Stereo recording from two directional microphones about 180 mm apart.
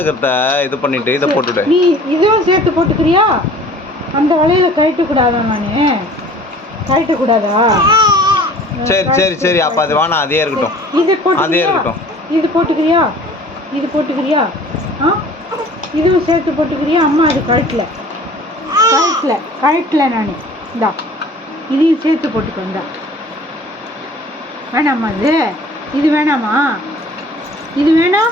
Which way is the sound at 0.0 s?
10° left (ahead or behind).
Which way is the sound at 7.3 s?
25° right (ahead or behind).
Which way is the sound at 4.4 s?
25° right (ahead or behind).